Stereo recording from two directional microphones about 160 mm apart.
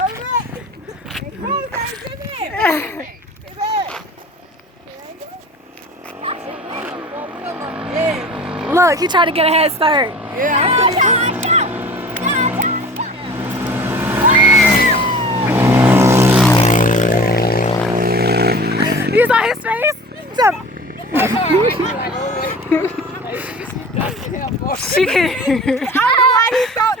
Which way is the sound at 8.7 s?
20° right (ahead or behind).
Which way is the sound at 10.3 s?
55° right (ahead or behind).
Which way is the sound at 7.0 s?
10° right (ahead or behind).